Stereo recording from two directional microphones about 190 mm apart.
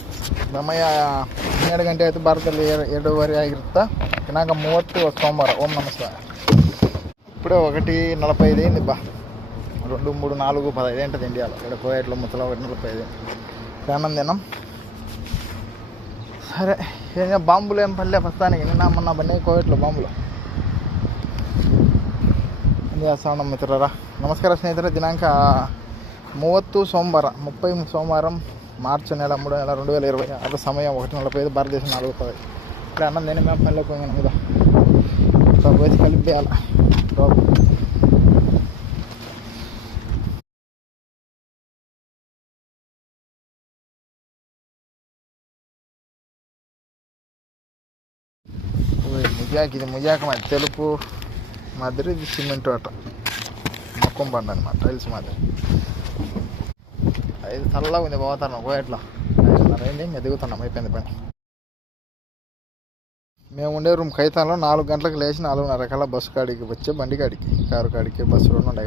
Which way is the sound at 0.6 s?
10° right (ahead or behind).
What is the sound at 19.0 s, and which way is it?
Speech, 25° right (ahead or behind).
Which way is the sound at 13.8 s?
5° right (ahead or behind).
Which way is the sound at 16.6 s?
5° right (ahead or behind).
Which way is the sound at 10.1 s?
10° right (ahead or behind).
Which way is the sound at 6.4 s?
15° right (ahead or behind).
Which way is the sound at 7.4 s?
5° right (ahead or behind).